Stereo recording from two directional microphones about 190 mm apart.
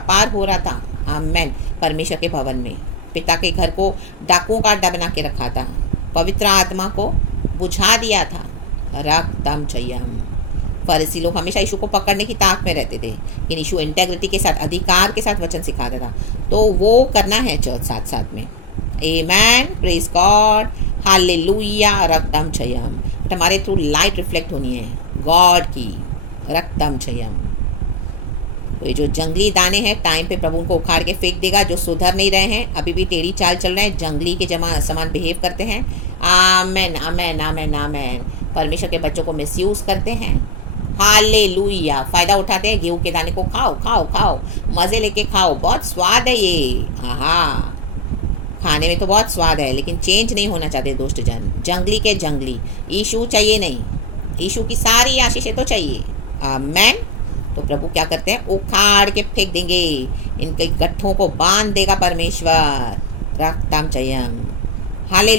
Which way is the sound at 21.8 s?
40° left (ahead or behind).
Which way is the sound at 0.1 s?
35° left (ahead or behind).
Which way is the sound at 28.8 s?
40° left (ahead or behind).